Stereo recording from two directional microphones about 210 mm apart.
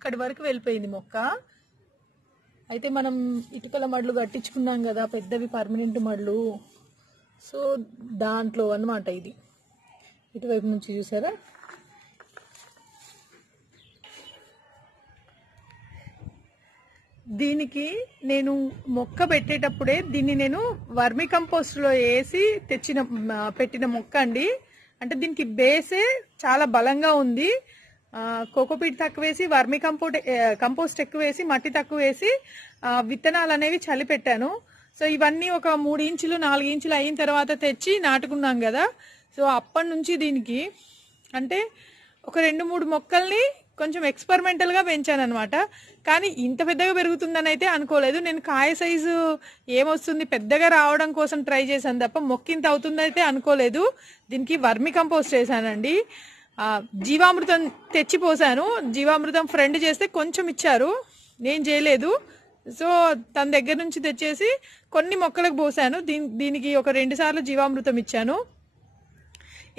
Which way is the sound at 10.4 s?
20° right (ahead or behind).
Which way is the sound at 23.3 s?
Centre (ahead or behind).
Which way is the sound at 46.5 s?
Centre (ahead or behind).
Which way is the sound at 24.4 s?
Centre (ahead or behind).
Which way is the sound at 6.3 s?
Centre (ahead or behind).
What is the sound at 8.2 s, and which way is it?
Speech, 15° right (ahead or behind).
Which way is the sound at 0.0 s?
Centre (ahead or behind).